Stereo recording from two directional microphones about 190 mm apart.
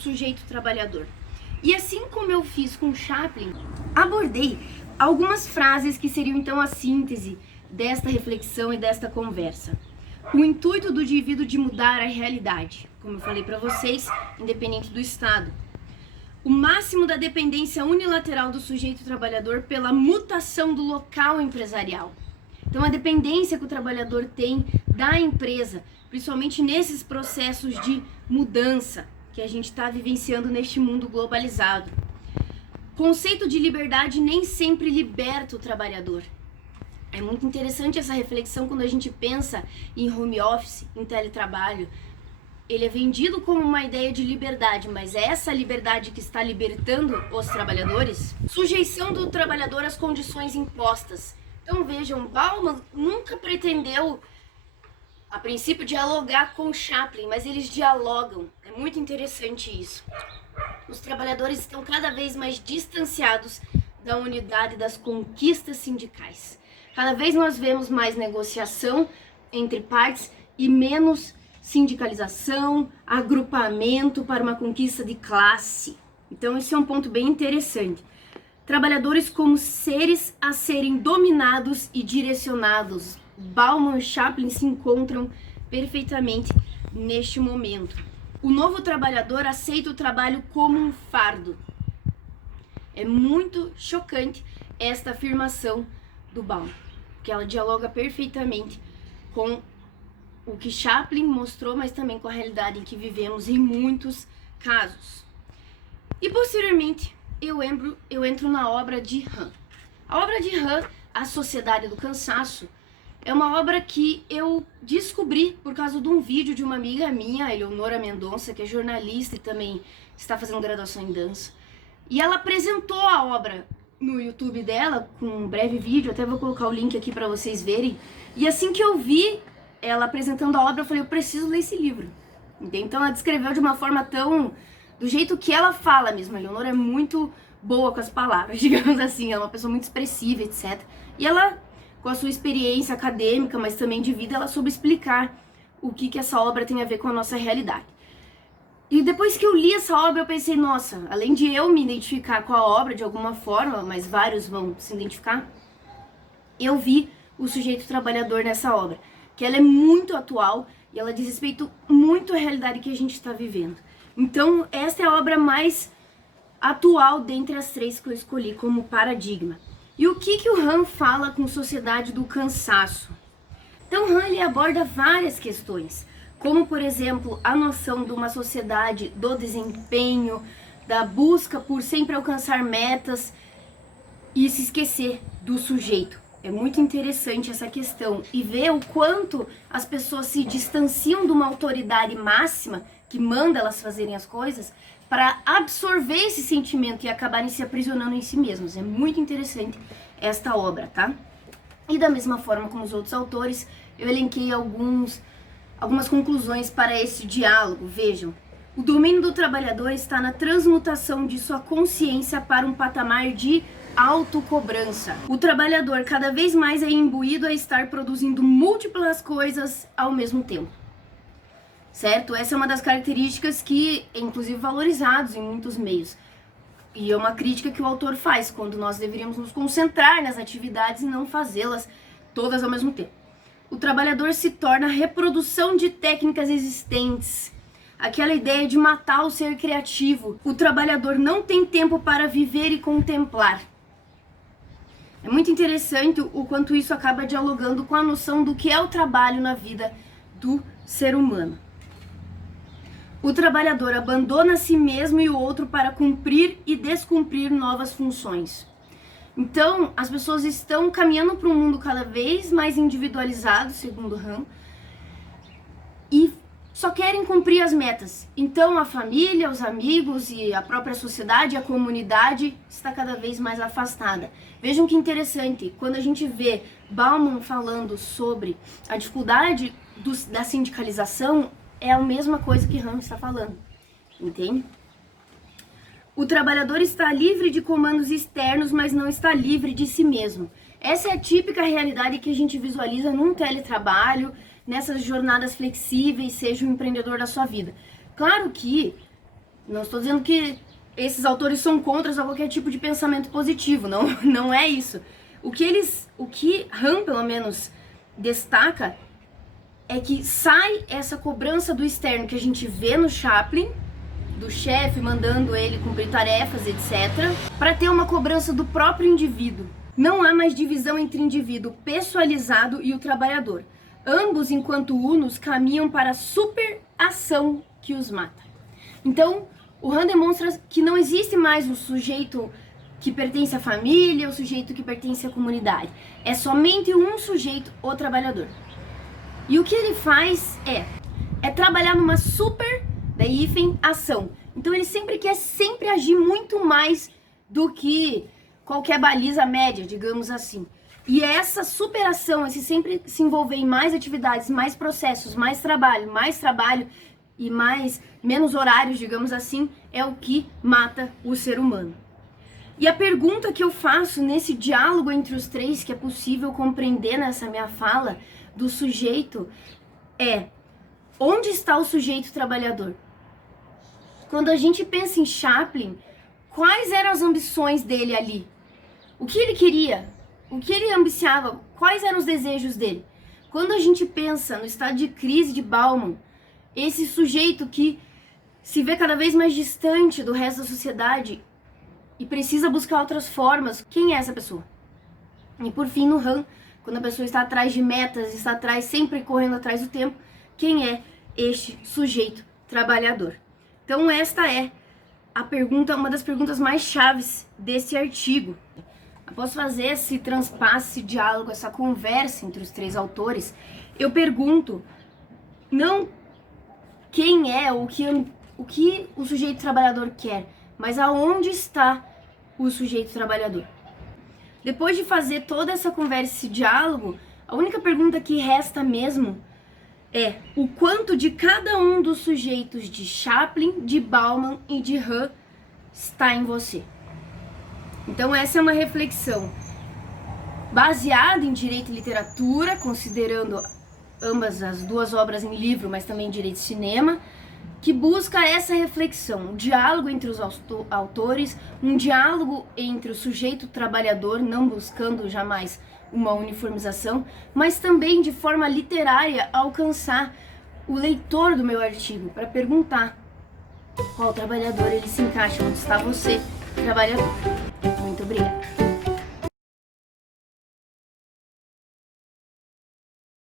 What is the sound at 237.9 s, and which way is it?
A woman's voice, 15° left (ahead or behind).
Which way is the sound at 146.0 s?
10° left (ahead or behind).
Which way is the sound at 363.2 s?
10° left (ahead or behind).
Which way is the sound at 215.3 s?
15° left (ahead or behind).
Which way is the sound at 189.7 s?
15° left (ahead or behind).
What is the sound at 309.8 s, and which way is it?
A woman's voice, 15° left (ahead or behind).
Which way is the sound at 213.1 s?
15° left (ahead or behind).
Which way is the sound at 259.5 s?
15° left (ahead or behind).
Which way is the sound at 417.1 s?
10° left (ahead or behind).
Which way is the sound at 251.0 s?
10° left (ahead or behind).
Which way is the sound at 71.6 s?
5° left (ahead or behind).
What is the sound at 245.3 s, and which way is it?
A woman's voice, 15° left (ahead or behind).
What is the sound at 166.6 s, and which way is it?
A woman's voice, 10° left (ahead or behind).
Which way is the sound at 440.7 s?
10° left (ahead or behind).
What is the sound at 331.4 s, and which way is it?
A woman's voice, 15° left (ahead or behind).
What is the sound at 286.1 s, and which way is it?
A woman's voice, 10° left (ahead or behind).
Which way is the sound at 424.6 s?
10° left (ahead or behind).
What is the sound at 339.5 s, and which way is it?
A woman's voice, 10° left (ahead or behind).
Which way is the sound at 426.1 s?
10° left (ahead or behind).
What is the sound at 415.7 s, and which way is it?
A woman's voice, 5° left (ahead or behind).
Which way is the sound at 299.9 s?
10° left (ahead or behind).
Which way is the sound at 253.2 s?
10° left (ahead or behind).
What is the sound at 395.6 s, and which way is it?
A woman's voice, 10° left (ahead or behind).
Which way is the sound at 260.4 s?
15° left (ahead or behind).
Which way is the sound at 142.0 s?
10° left (ahead or behind).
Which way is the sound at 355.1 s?
10° left (ahead or behind).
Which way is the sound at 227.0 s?
10° left (ahead or behind).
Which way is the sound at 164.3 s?
10° left (ahead or behind).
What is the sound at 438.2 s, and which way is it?
A woman's voice, 10° left (ahead or behind).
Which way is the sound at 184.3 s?
10° left (ahead or behind).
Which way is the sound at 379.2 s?
10° left (ahead or behind).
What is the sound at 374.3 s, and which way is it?
A woman's voice, 10° left (ahead or behind).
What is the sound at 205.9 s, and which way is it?
A woman's voice, 15° left (ahead or behind).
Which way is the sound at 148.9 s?
10° left (ahead or behind).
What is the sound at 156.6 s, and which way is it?
Speech, 10° left (ahead or behind).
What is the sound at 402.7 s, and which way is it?
A woman's voice, 10° left (ahead or behind).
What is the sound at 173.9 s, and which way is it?
A woman's voice, 10° left (ahead or behind).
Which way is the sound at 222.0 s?
15° left (ahead or behind).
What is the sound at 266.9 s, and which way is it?
A woman's voice, 15° left (ahead or behind).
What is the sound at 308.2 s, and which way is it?
A woman's voice, 10° left (ahead or behind).